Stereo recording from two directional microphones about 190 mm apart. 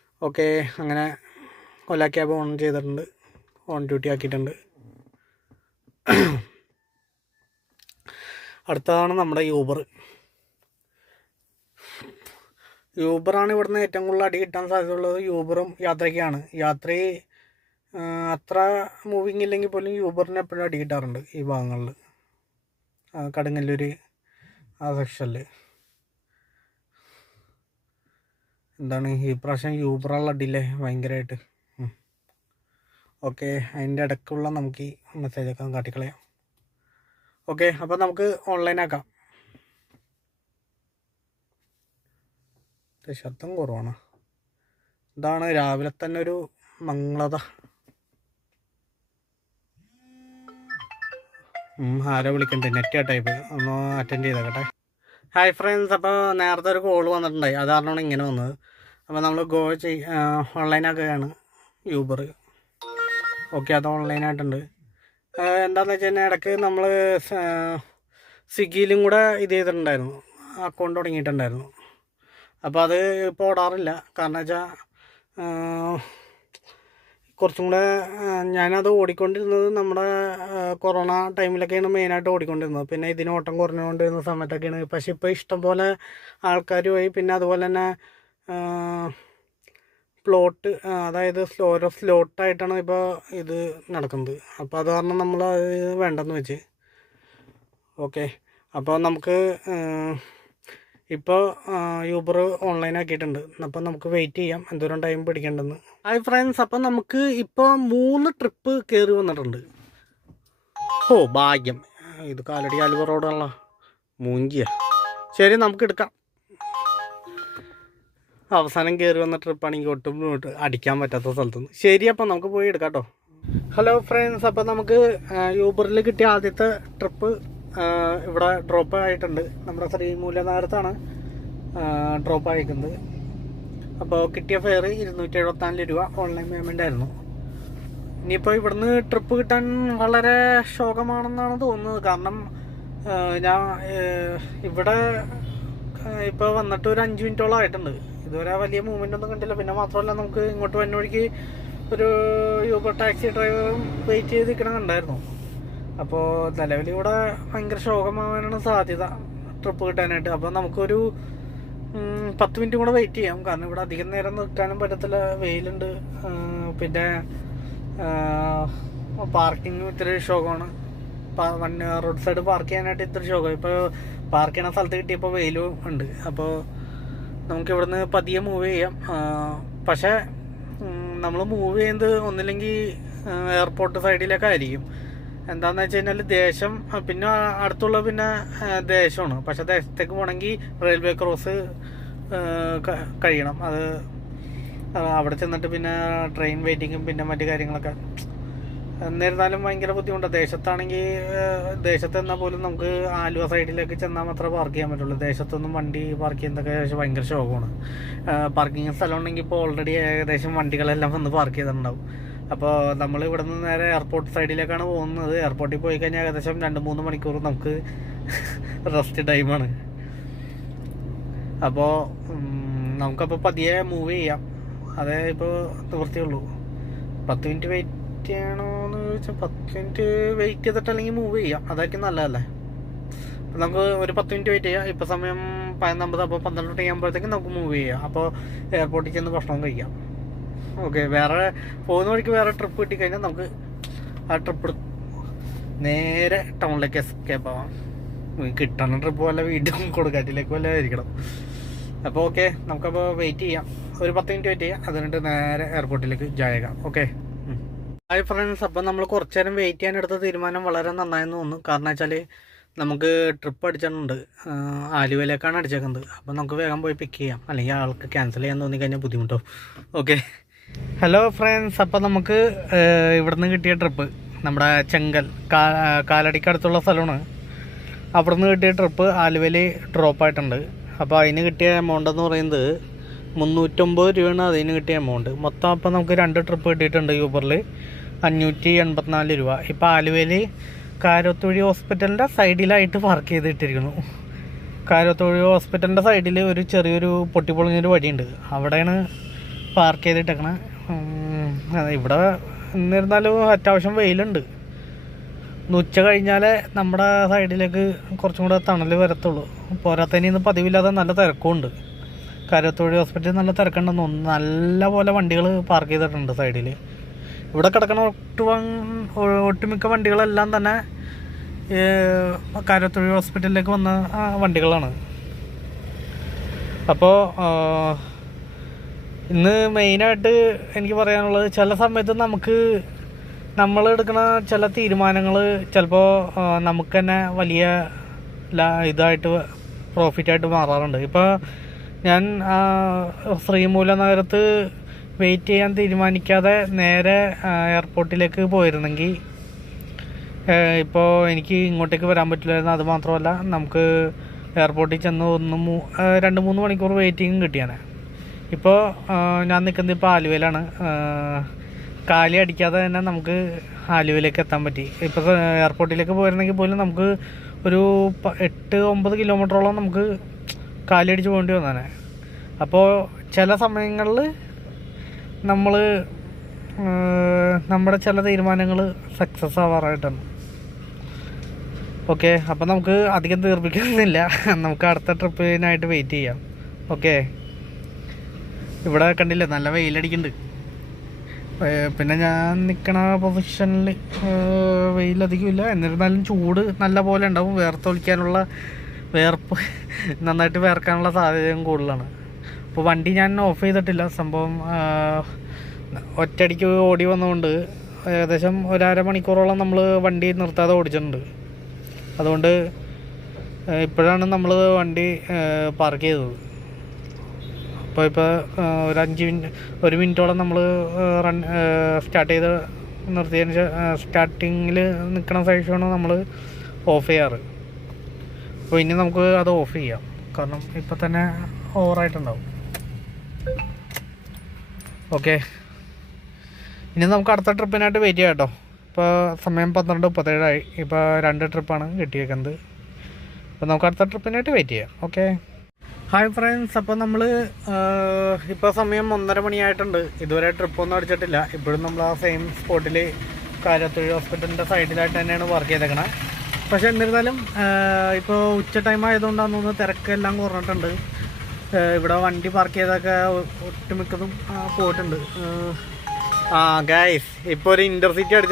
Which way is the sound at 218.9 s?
10° left (ahead or behind).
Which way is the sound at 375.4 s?
5° right (ahead or behind).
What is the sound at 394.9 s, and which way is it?
Speech, 5° right (ahead or behind).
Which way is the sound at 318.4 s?
5° right (ahead or behind).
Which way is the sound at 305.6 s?
15° right (ahead or behind).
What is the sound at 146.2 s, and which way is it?
Speech, 10° left (ahead or behind).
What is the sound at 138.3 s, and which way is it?
Speech, 15° left (ahead or behind).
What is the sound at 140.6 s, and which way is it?
Speech, 10° left (ahead or behind).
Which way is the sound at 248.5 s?
10° left (ahead or behind).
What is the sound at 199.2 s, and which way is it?
Speech, 10° left (ahead or behind).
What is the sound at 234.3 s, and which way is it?
Speech, 5° left (ahead or behind).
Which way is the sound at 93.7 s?
Centre (ahead or behind).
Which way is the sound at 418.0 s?
5° right (ahead or behind).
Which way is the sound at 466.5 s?
5° right (ahead or behind).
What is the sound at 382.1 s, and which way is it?
Speech, 5° right (ahead or behind).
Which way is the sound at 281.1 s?
15° right (ahead or behind).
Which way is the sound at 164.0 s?
10° left (ahead or behind).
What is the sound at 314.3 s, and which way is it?
Speech, 10° right (ahead or behind).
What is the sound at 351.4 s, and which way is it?
Speech, 5° right (ahead or behind).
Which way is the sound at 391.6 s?
5° left (ahead or behind).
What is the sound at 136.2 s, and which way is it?
Speech, 20° left (ahead or behind).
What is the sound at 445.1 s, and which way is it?
Speech, centre (ahead or behind).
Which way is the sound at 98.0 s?
5° left (ahead or behind).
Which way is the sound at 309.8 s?
Centre (ahead or behind).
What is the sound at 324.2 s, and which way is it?
Speech, 10° right (ahead or behind).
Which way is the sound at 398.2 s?
Centre (ahead or behind).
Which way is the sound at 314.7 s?
Centre (ahead or behind).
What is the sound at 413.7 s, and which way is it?
Speech, centre (ahead or behind).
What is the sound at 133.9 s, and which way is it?
Speech, 10° left (ahead or behind).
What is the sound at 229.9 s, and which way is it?
Speech, 10° left (ahead or behind).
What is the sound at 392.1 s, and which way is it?
Speech, 15° right (ahead or behind).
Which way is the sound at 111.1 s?
5° left (ahead or behind).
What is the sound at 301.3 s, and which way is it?
Speech, 15° right (ahead or behind).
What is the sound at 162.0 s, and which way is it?
Speech, 5° left (ahead or behind).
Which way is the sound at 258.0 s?
5° left (ahead or behind).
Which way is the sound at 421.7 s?
Centre (ahead or behind).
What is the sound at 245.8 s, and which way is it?
Speech, 20° left (ahead or behind).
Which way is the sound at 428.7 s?
Centre (ahead or behind).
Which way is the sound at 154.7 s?
10° left (ahead or behind).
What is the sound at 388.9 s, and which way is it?
Speech, 10° right (ahead or behind).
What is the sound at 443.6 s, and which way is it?
Speech, 5° right (ahead or behind).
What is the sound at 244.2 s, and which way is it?
Speech, 5° left (ahead or behind).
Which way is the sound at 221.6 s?
10° left (ahead or behind).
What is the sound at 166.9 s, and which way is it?
Music, 15° left (ahead or behind).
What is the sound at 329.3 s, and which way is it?
Speech, 5° right (ahead or behind).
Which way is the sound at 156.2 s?
15° left (ahead or behind).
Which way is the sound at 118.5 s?
5° left (ahead or behind).